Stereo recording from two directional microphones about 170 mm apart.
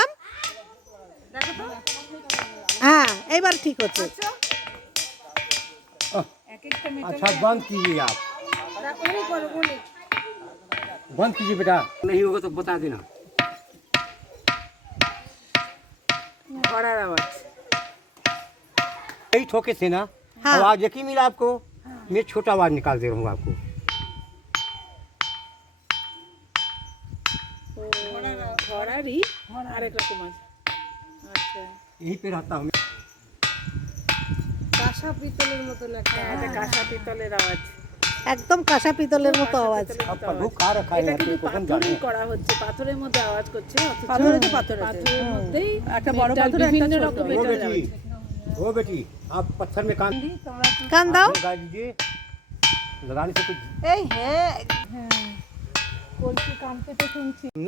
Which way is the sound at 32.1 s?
15° right (ahead or behind).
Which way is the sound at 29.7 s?
30° right (ahead or behind).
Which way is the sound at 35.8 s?
25° right (ahead or behind).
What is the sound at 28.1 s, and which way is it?
Music, 40° right (ahead or behind).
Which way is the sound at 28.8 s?
30° right (ahead or behind).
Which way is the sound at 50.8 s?
5° right (ahead or behind).